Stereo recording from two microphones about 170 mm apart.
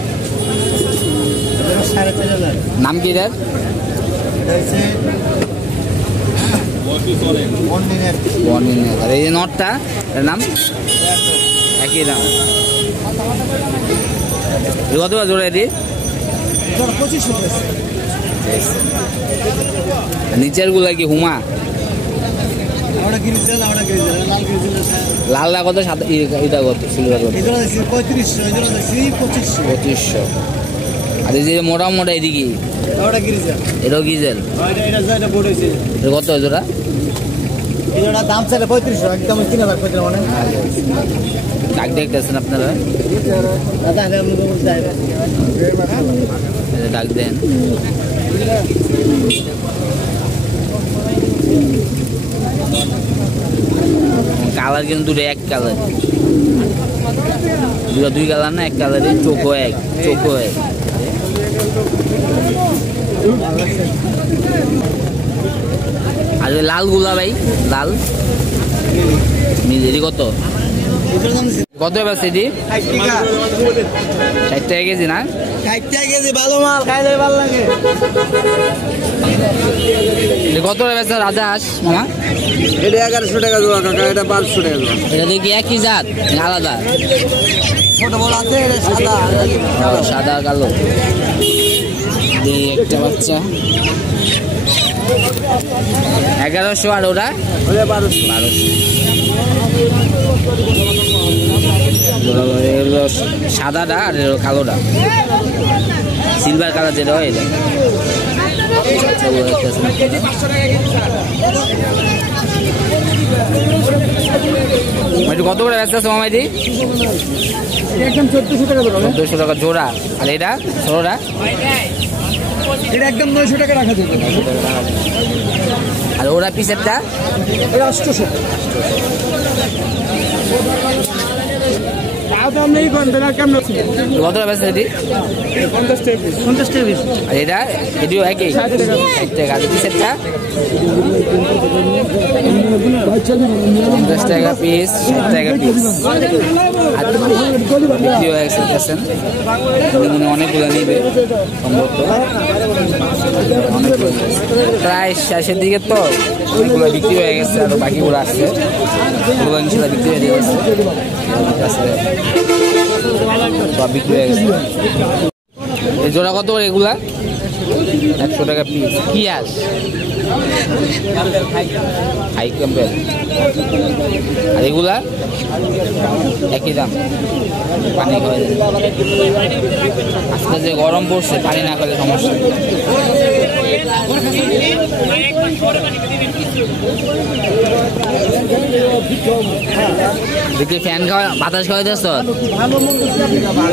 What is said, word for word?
সাড়ে চার হাজার। নাম কি এটার? এটা হচ্ছে আর এই যে নটটা এর নাম একই দাম। কত জোড়া এটি? নিচের গুলা কি হুমা? লালটা কত? এটা কত? সিলভার কত? পঁচিশশো। আর এই যে মোটা মোটা এদিকে এটাও গিজেল কত জোড়া? দাম চাইলে পঁয়ত্রিশশো, একদম তিন হাজার পঁয়ত্রিশ। মানে ডাক দেখতেছেন আপনারা? ডাক দেন। কালার কিন্তু দুটো এক কালার, দুটো দুই কালার না এক কালারের। চোখও এক, চোখও এক। আর লাল গুলা ভাই, লাল মিলেরি কত? কত আছে এটি? ষাট টাকা কেজি না? ষাট টাকা কেজি, ভালো মাল, খাইলে ভালো লাগে। কত আছে রাজহাঁস মামা? এটা এগারোশো টাকা জোড়া কাকা, এটা বারোশো টাকা জোড়া। এটা দেখি একই জাত আলাদা? ছোট বড় আছে, সাদা সাদা কালো। একটা বাচ্চা এগারোশো, আর ওরা বারোশো বারোশো। সাদাটা আর কালোটা, সিলভার কালার যেটা হয় এটা। কত করে ব্যস্ত আছে মামাইদি? চোদ্দশো টাকা জোড়া। আর এটা ছোটটা একদম নয়শো টাকা রাখা যাবে। আর ওরা পিসেরটা আটশোশো। কত ব্যস্ত এটি? পঞ্চাশ টাকা পঞ্চাশ টাকা পিস। আর এটা এটিও একই ষাট টাকা। আর পিসেরটা পঞ্চাশ টাকা পিস, ষাট টাকা পিস। আর অনেকগুলো নিবে সম্ভবত, অনেকগুলো প্রায় শেষের দিকে তো ওইগুলো বিক্রি হয়ে গেছে। আরো বাকিগুলো আসছে, ওগুলো ইনশাল্লাহ বিক্রি হয়ে গেছে, সব বিক্রি হয়ে গেছে। এই জোড়া কত করে এগুলা? একশো টাকা পিস। কি আস হাই ক্যাম্পেল। আর এগুলা একই দাম। পানি খাওয়া আজকে যে গরম পড়ছে, পানি না খেলে সমস্যা। দেখি ফ্যান খাওয়া, বাতাস খাওয়াইতেছ?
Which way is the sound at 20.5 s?
25° left (ahead or behind).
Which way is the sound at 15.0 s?
10° left (ahead or behind).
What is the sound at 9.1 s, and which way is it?
Speech, 25° left (ahead or behind).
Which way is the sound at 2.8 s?
20° left (ahead or behind).